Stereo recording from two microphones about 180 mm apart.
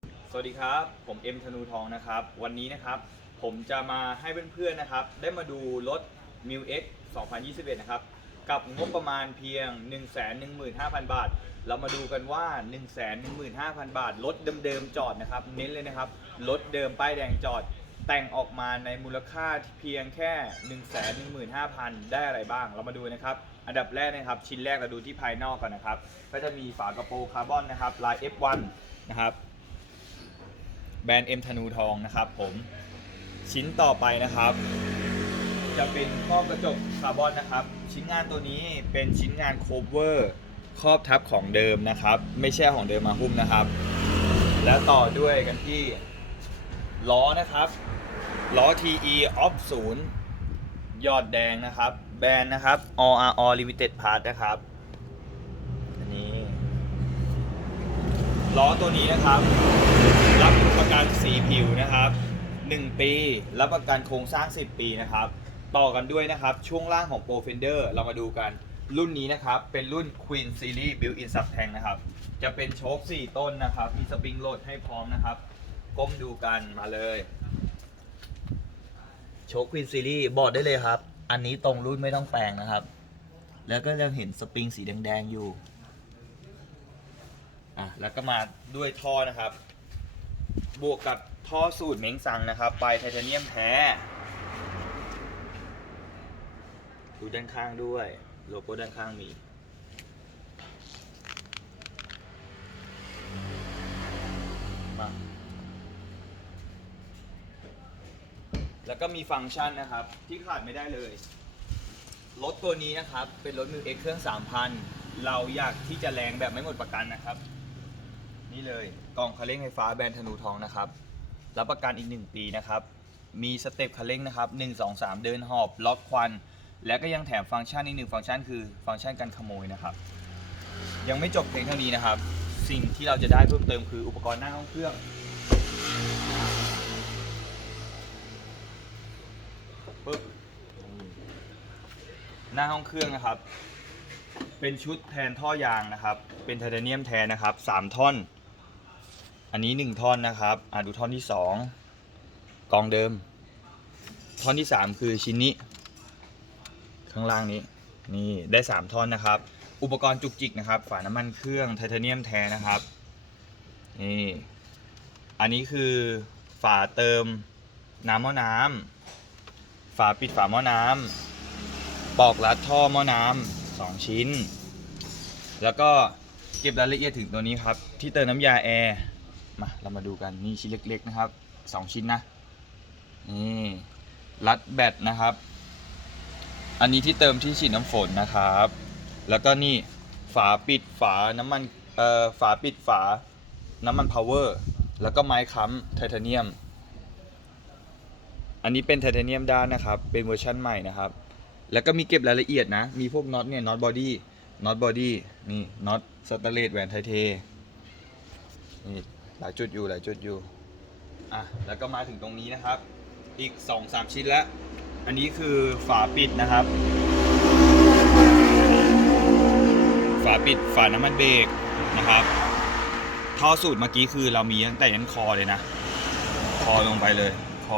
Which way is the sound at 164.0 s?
30° left (ahead or behind).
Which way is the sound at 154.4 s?
35° left (ahead or behind).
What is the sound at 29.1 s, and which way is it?
Speech, 40° left (ahead or behind).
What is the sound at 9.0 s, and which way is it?
A man's voice, 5° left (ahead or behind).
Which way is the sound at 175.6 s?
40° left (ahead or behind).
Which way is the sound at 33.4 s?
35° left (ahead or behind).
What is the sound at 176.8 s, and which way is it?
Speech, 30° left (ahead or behind).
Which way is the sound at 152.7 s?
25° left (ahead or behind).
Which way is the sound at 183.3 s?
10° left (ahead or behind).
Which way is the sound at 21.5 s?
5° left (ahead or behind).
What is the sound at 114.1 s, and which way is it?
A man's voice, 5° right (ahead or behind).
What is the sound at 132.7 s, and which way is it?
A man's voice, centre (ahead or behind).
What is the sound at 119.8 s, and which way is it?
A man's voice, 20° right (ahead or behind).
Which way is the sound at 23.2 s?
5° left (ahead or behind).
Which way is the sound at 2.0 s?
5° left (ahead or behind).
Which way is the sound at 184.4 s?
10° left (ahead or behind).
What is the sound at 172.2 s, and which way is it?
Speech, 25° left (ahead or behind).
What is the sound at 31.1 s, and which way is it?
Speech, 30° left (ahead or behind).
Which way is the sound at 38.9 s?
40° left (ahead or behind).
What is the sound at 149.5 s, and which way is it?
Speech, 30° left (ahead or behind).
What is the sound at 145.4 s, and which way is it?
Speech, 20° left (ahead or behind).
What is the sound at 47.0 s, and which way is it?
Speech, 30° right (ahead or behind).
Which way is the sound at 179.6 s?
25° left (ahead or behind).